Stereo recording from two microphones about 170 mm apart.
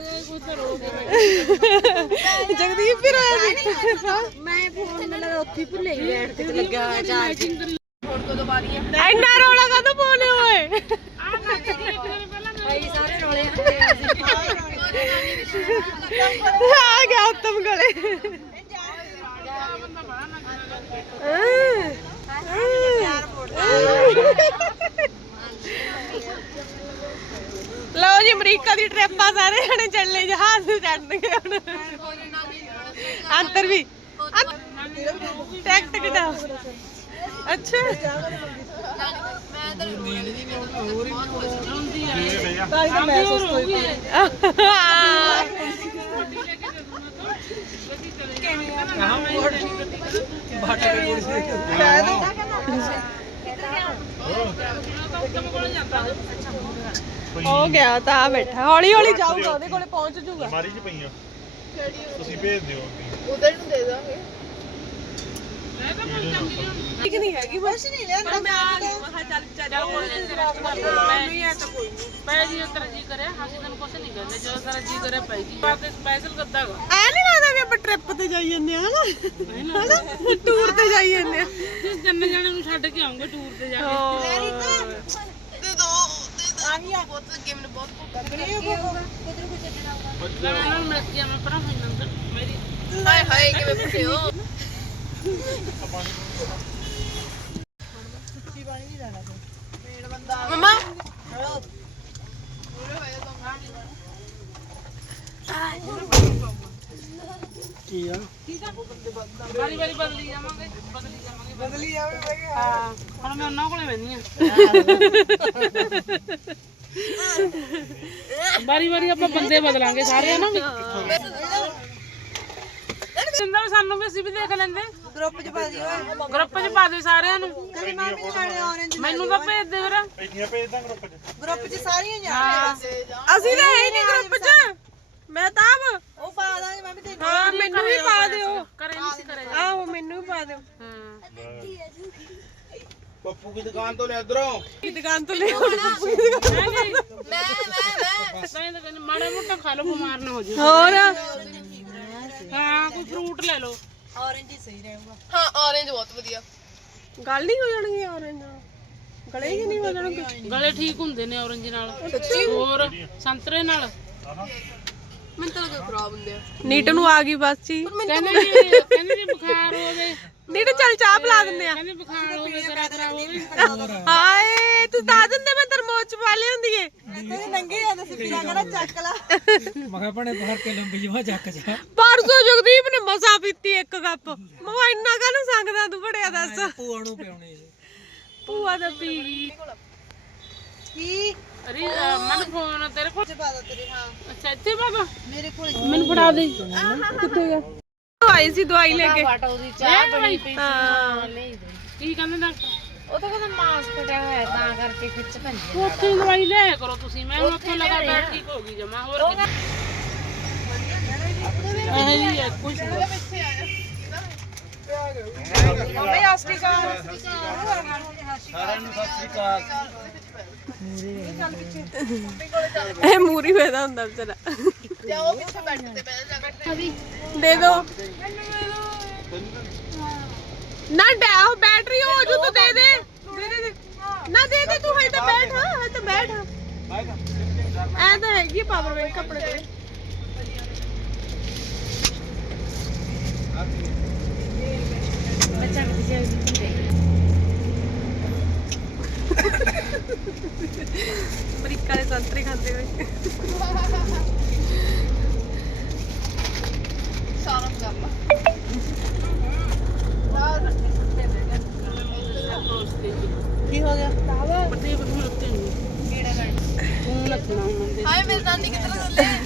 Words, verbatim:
ਜਗਦੀਪ ਫਿਰ ਮੈਂ ਫੋਨ ਮਤਲਬ ਉੱਥੇ ਭੁੱਲੇ ਹੀ ਬੈਠ ਤੇ ਲੱਗਾ ਚਾਰਜਿੰਗ ਹੁਣ ਕਦੋਂ ਵਾਰੀ ਹੈ ਇੰਨਾ ਰੌਲਾ ਕਾਹਤੋਂ ਪਾਉਣੇ ਓਏ ਆ ਨੱਚਦੀ ਭਾਈ ਸਾਰੇ ਰੌਲੇ ਹੁੰਦੇ ਆ ਆ ਗਿਆ ਉੱਤਮ ਗਲੇ ਲਓ ਜੀ ਅਮਰੀਕਾ ਦੀ ਟ੍ਰਿਪ ਆ ਸਾਰੇ ਜਣੇ ਚੱਲੇ ਜਹਾਜ਼ ਤੇ ਚੜਨਗੇ ਹੁਣ ਅੰਤਰ ਵੀ ਟਿਕਟ ਕਿਦਾ ਅੱਛਾ ਮੈਂ ਤਾਂ ਨੀਂਦ ਜੀ ਨਹੀਂ ਹੋਰ ਹੀ ਹੁੰਦੀ ਆ ਤਾਂ ਹੀ ਮੈਂ ਸੁਸਤ ਹੋਈ ਹੋ ਗਿਆ ਤਾਂ ਆ ਬੈਠਾ ਹੌਲੀ ਹੌਲੀ ਜਾਊਗਾ ਉਹਦੇ ਕੋਲੇ ਪਹੁੰਚ ਜੂਗਾ ਮਾਰੀ ਚ ਪਈਆਂ ਤੁਸੀਂ ਭੇਜ ਦਿਓ ਉਧਰ ਨੂੰ ਦੇ ਦਾਂਗੇ ਮੈਂ ਤਾਂ ਪਹੁੰਚ ਠੀਕ ਨਹੀਂ ਹੈਗੀ ਬਸ ਨਹੀਂ ਲੈਂਦਾ ਮੈਂ ਆ ਗਈ ਮੈਂ ਚੱਲ ਚੱਲ ਮੈਂ ਨਹੀਂ ਆ ਤਾਂ ਕੋਈ ਨਹੀਂ ਪੈ ਜੀ ਉਤਰ ਜੀ ਕਰੇ ਹਾਸੀ ਤਨ ਕੁਛ ਨਹੀਂ ਕਰਦੇ ਜੋ ਸਾਰਾ ਜੀ ਕਰੇ ਪੈ ਜੀ ਬਾਤ ਸਪੈਸ਼ਲ ਕਰਦਾ ਗਾ ਐ ਨਹੀਂ ਲੱਗਦਾ ਵੀ ਆਪਾਂ ਟ੍ਰਿਪ ਤੇ ਜਾਈ ਜੰਨੇ ਆ ਹਨਾ ਹਨਾ ਟੂਰ ਤੇ ਜਾਈ ਜੰਨੇ ਆ ਜੰਨੇ ਜਾਣੇ ਨੂੰ ਛੱਡ ਕੇ ਆਉਂਗੇ ਟੂਰ ਤੇ ਜਾ ਕੇ ਦੇ ਦੋ ਆਹੀ ਆ ਬਹੁਤ ਲੱਗੇ ਮੈਨੂੰ ਬਹੁਤ ਭੁੱਖ ਲੱਗੀ ਕਿਧਰ ਕੋ ਚੱਲਣਾ ਹੋਗਾ ਮੈਂ ਹੁਣ ਮਿਲ ਗਿਆ ਮੈਂ ਪਰਾਂ ਹੋਈ ਨੰਦਰ ਮੇਰੀ ਹਾਏ ਹਾਏ ਕਿਵੇਂ ਭੁੱਖੇ ਹੋ ਸੁੱਕੀ ਪਾਣੀ ਨਹੀਂ ਲੈਣਾ ਮੇੜ ਬੰਦਾ ਮਮਾ ਹੈਲੋ ਕੀ ਆ ਠੀਕ ਆ ਵਾਰੀ ਵਾਰੀ ਬਦਲੀ ਜਾਵਾਂਗੇ ਬਦਲੀ ਜਾਵਾਂਗੇ ਬਦਲੀ ਜਾਵੇ ਮੈਂ ਕਿਹਾ ਹਾਂ ਹੁਣ ਮੈਂ ਉਹਨਾਂ ਕੋਲੇ ਬੈਠੀ ਆ ਵਾਰੀ ਵਾਰੀ ਆਪਾਂ ਬੰਦੇ ਬਦਲਾਂਗੇ ਸਾਰੇ ਨਾ ਜਿੰਦਾ ਵੀ ਸਾਨੂੰ ਵੀ ਅਸੀਂ ਵੀ ਦੇਖ ਲੈਂਦੇ ਗਰੁੱਪ ਚ ਪਾ ਦਿਓ ਗਰੁੱਪ ਚ ਪਾ ਦਿਓ ਸਾਰਿਆਂ ਨੂੰ ਤੇਰੀ ਮਾਮੀ ਨੇ ਪਾਣੇ ਔਰੇਂਜ ਮੈਨੂੰ ਤਾਂ ਭੇਜ ਦੇ ਫਿਰ ਇੱਥੇ ਭੇਜ ਦਾਂ ਗਰੁੱਪ ਚ ਗਰੁੱਪ ਚ ਸਾਰੀਆਂ ਜਾਣਦੇ ਅਸੀਂ ਤਾਂ ਹੈ ਹੀ ਨਹੀਂ ਗਰੁੱਪ ਚ ਮੈਂ ਤਾਂ ਉਹ ਪਾ ਦਾਂਗੇ ਮੈਂ ਵੀ ਤੈਨੂੰ ਹਾਂ ਮੈਨੂੰ ਵੀ ਪਾ ਦਿਓ ਕਰੇ ਨਹੀਂ ਸੀ ਕਰੇ ਆਹੋ ਮੈਨੂੰ ਵੀ ਪਾ ਦਿਓ ਹਾਂ ਪੱਪੂ ਦੀ ਦੁਕਾਨ ਤੋਂ ਲੈ ਇਧਰੋਂ ਦੀ ਦੁਕਾਨ ਤੋਂ ਲੈ ਪੱਪੂ ਦੀ ਦੁਕਾਨ ਮੈਂ ਮੈਂ ਮੈਂ ਤਾਂ ਕਹਿੰਦੇ ਮਾੜਾ ਮੋਟਾ ਖਾ ਲਓ ਬਿਮਾਰ ਨਾ ਹੋ ਜਾਓ ਹੋਰ ਹਾਂ ਕੋਈ ਫਰੂਟ ਲੈ ਲਓ ਔਰੇਂਜ ਹੀ ਸਹੀ ਰਹੇਗਾ ਹਾਂ ਔਰੇਂਜ ਬਹੁਤ ਵਧੀਆ ਗੱਲ ਨਹੀਂ ਹੋ ਜਾਣਗੀ ਔਰੇਂਜ ਗਲੇ ਹੀ ਨਹੀਂ ਹੋ ਜਾਣਗੇ ਗਲੇ ਠੀਕ ਹੁੰਦੇ ਨੇ ਔਰੇਂਜ ਨਾਲ ਹੋਰ ਸੰਤਰੇ ਨਾਲ ਮੈਂ ਤਾਂ ਕੋਈ ਖਰਾਬ ਹੁੰਦੇ ਆ ਨੀਟ ਨੂੰ ਆ ਗਈ ਬਸ ਜੀ ਕਹਿੰਦੇ ਜੀ ਕਹਿੰਦੇ ਜੀ ਬੁਖਾਰ ਹੋਵੇ ਨੀਟ ਚੱਲ ਚਾਹ ਪਿਲਾ ਦਿੰਦੇ ਆ ਕਹਿੰਦੇ ਬੁਖਾਰ ਹੋਵੇ ਕਰਾ ਕਰਾ ਹੋਵੇ ਹਾਏ ਤੂੰ ਦੱਸ ਦਿੰਦੇ ਮੈਂ ਤਰਮੋਚ ਪਾ ਲਈ ਹੁੰਦੀ ਏ ਤੇਰੇ ਨੰਗੇ ਆ ਦੱਸ ਪੀਲਾ ਕਰਾ ਚੱਕ ਲਾ ਮੈਂ ਕਿਹਾ ਭਣੇ ਬਾਹਰ ਕੇ ਲੰਬੀ ਜਵਾ ਚੱਕ ਜਾ ਪਰਸੋਂ ਜਗਦੀਪ ਨੇ ਮਸਾ ਪੀਤੀ ਇੱਕ ਕੱਪ ਮੈਂ ਇੰਨਾ ਕਾਹਨੂੰ ਸੰਗਦਾ ਤੂੰ ਬੜਿਆ ਦੱਸ ਭੂਆ ਨੂੰ ਪਿਉਣੇ ਭੂਆ ਦਾ ਪੀ ਗਈ ਕੀ ਅਰੇ ਮਨ ਫੋਨ ਤੇਰੇ ਕੋਲ ਪਾ ਦੋ ਤੇਰੇ ਹਾਂ ਅੱਛਾ ਇੱਥੇ ਬਾਬਾ ਮੇਰੇ ਕੋਲ ਮੈਨੂੰ ਫੜਾ ਦੇ ਕਿੱਥੇ ਗਿਆ ਆਈ ਸੀ ਦਵਾਈ ਲੈ ਕੇ ਵਾਟਾ ਉਹਦੀ ਚਾਹ ਬਣੀ ਪਈ ਸੀ ਹਾਂ ਲੈ ਦੇ ਕੀ ਕਹਿੰਦੇ ਡਾਕਟਰ ਉਹ ਤਾਂ ਕਹਿੰਦਾ ਮਾਸ ਫਟਿਆ ਹੋਇਆ ਤਾਂ ਕਰਕੇ ਖਿੱਚ ਪੈਂਦੀ ਹੈ ਉੱਥੇ ਦਵਾਈ ਲੈ ਕਰੋ ਤੁਸੀਂ ਮੈਂ ਉੱਥੇ ਲਗਾਤਾਰ ਠੀਕ ਹੋ ਗਈ ਜਮਾ ਹੋਰ ਇਹ ਹੀ ਕੁਝ ਪਿੱਛੇ ਆ ਜਾ ਮੰਮੀ ਆਸਟਿਕਾ ਸਾਰਿਆਂ ਨੂੰ ਸਤਿ ਸ੍ਰੀ ਅਕਾਲ ਇਹ ਮੂਰੀ ਵੇਦਾ ਹੁੰਦਾ ਵਿਚਾਰਾ ਜਾਓ ਪਿੱਛੇ ਬੈਠਦੇ ਪਹਿਲਾਂ ਦੇ ਦੋ ਨਾ ਡਾਓ ਬੈਟਰੀ ਹੋ ਜੂ ਤੂੰ ਦੇ ਦੇ ਦੇ ਦੇ ਨਾ ਦੇ ਦੇ ਤੂੰ ਹਜੇ ਤਾਂ ਬੈਠ ਹਜੇ ਤਾਂ ਬੈਠ ਐ ਤਾਂ ਹੈਗੀ ਪਾਵਰ ਬੈਂਕ ਆਪਣੇ ਕੋਲ ਬੱਚਾ ਕਿੱਥੇ ਜਾਊਗੀ ਅਮਰੀਕਾ ਦੇ ਸੰਤਰੇ ਖਾਂਦੇ ਹੋਏ ਸਾਰਾ ਕਰ ਲਾ ਕੀ ਹੋ ਗਿਆ ਬੱਤੇ ਬੱਤੇ ਲੱਤੇ ਨਹੀਂ ਕਿਹੜਾ ਗਾਣੇ ਤੂੰ ਲੱਤਣਾ ਹੁੰਦੇ ਹਾਏ ਮੇਰੀ ਨਾਨੀ ਕਿੱਧਰ ਚੱਲੇ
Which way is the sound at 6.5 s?
5° left (ahead or behind).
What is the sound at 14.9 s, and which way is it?
Speech, 15° left (ahead or behind).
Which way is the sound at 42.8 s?
10° right (ahead or behind).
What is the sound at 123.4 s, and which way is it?
Speech, 20° left (ahead or behind).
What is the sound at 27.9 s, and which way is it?
Speech, 5° left (ahead or behind).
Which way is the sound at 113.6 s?
15° left (ahead or behind).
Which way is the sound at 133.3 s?
10° right (ahead or behind).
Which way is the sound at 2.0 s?
10° right (ahead or behind).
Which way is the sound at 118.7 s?
85° left.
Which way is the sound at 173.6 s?
5° left (ahead or behind).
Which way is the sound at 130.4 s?
55° left (ahead or behind).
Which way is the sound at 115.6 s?
10° left (ahead or behind).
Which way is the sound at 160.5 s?
35° left (ahead or behind).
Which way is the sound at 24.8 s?
15° left (ahead or behind).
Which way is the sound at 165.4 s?
Centre (ahead or behind).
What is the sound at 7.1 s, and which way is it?
Speech, 25° left (ahead or behind).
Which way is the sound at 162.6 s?
40° left (ahead or behind).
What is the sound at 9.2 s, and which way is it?
A child's voice, 15° left (ahead or behind).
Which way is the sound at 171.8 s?
60° left (ahead or behind).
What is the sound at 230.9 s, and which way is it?
A woman's voice, 15° left (ahead or behind).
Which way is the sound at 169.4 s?
65° left (ahead or behind).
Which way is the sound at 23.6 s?
25° left (ahead or behind).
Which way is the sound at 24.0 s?
40° left (ahead or behind).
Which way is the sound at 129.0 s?
15° left (ahead or behind).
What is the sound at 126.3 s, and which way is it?
Speech, 15° left (ahead or behind).